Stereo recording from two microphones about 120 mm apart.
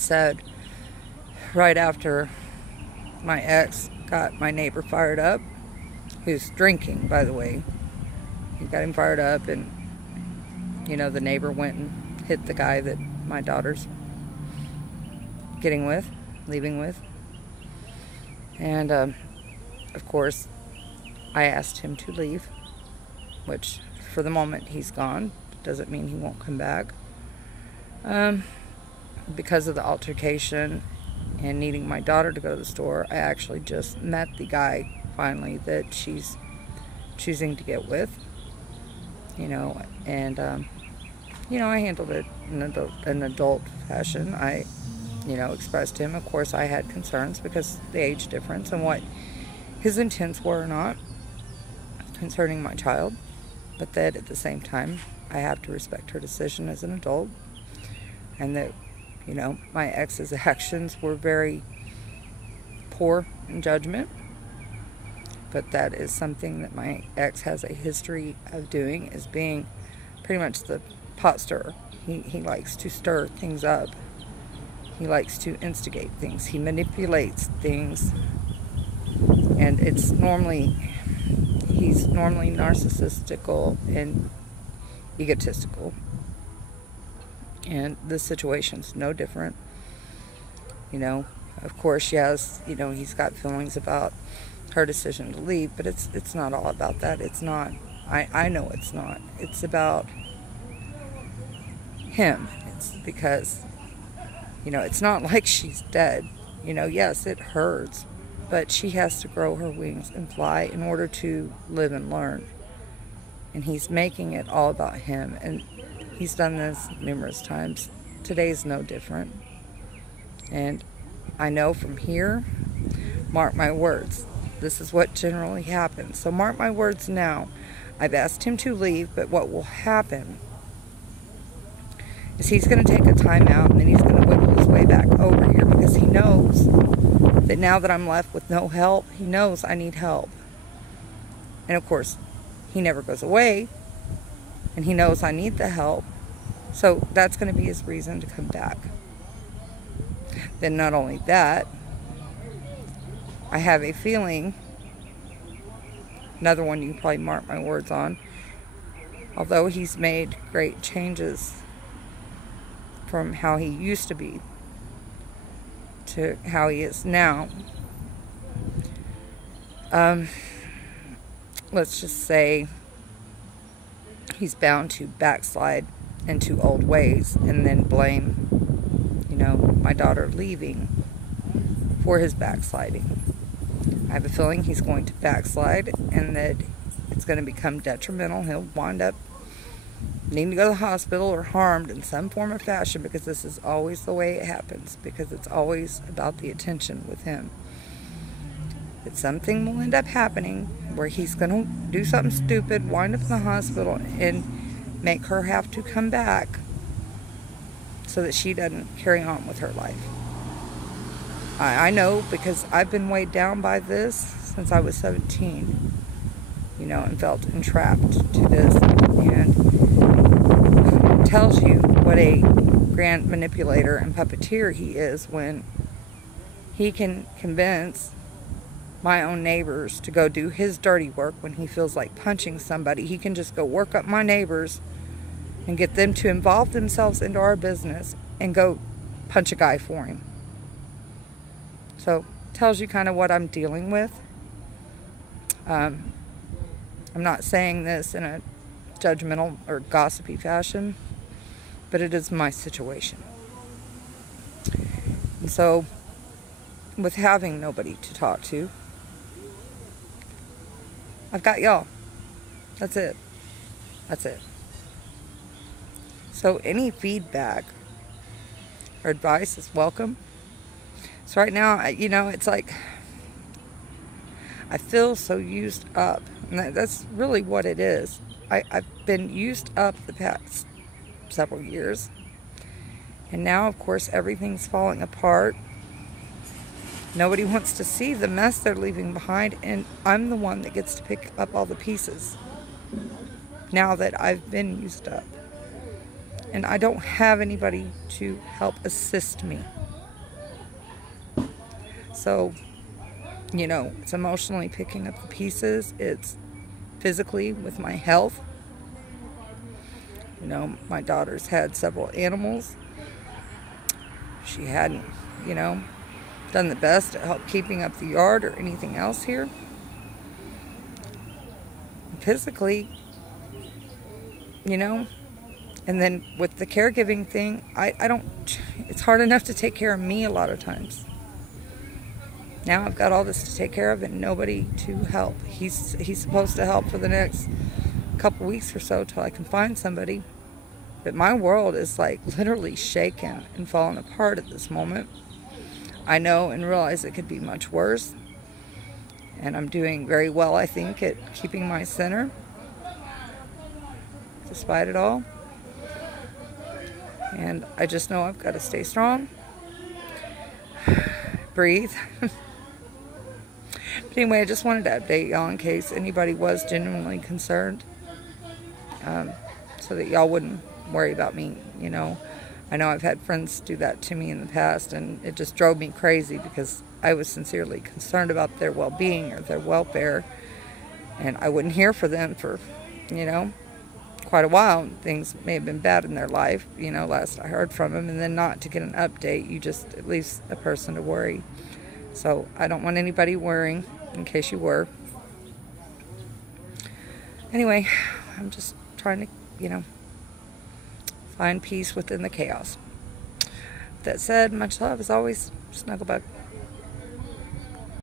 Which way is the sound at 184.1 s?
15° right (ahead or behind).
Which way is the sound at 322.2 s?
15° right (ahead or behind).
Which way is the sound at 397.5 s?
10° right (ahead or behind).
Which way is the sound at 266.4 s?
15° right (ahead or behind).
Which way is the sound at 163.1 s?
20° right (ahead or behind).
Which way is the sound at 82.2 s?
20° right (ahead or behind).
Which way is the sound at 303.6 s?
15° right (ahead or behind).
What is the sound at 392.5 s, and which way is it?
Speech, 15° right (ahead or behind).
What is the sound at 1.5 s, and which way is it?
Speech, 15° right (ahead or behind).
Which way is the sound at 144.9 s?
15° right (ahead or behind).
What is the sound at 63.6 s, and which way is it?
Speech, 15° right (ahead or behind).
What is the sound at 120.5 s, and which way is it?
Speech, 15° right (ahead or behind).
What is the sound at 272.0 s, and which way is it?
Speech, 15° right (ahead or behind).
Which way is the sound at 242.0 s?
15° right (ahead or behind).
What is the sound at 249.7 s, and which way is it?
Speech, 20° right (ahead or behind).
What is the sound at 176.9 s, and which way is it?
Speech, 15° right (ahead or behind).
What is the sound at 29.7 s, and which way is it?
Speech, 35° right (ahead or behind).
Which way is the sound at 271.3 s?
15° right (ahead or behind).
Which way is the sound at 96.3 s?
30° right (ahead or behind).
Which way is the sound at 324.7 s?
15° right (ahead or behind).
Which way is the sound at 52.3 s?
20° right (ahead or behind).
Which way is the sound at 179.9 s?
20° right (ahead or behind).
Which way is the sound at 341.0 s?
15° right (ahead or behind).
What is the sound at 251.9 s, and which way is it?
Speech, 15° right (ahead or behind).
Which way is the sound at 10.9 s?
15° right (ahead or behind).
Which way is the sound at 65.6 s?
20° right (ahead or behind).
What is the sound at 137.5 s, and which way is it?
Speech, 15° right (ahead or behind).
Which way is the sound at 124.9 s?
15° right (ahead or behind).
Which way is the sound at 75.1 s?
15° right (ahead or behind).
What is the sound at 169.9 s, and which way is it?
Speech, 15° right (ahead or behind).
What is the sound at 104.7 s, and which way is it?
Speech, 15° right (ahead or behind).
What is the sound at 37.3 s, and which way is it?
Speech, 15° right (ahead or behind).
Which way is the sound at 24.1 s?
20° right (ahead or behind).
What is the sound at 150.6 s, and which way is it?
Speech, 15° right (ahead or behind).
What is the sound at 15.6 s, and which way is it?
Speech, 15° right (ahead or behind).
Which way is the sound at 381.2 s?
15° right (ahead or behind).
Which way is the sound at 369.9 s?
15° right (ahead or behind).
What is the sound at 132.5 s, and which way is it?
Speech, 15° right (ahead or behind).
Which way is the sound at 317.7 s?
15° right (ahead or behind).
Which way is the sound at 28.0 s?
15° right (ahead or behind).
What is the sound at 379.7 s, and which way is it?
Speech, 20° right (ahead or behind).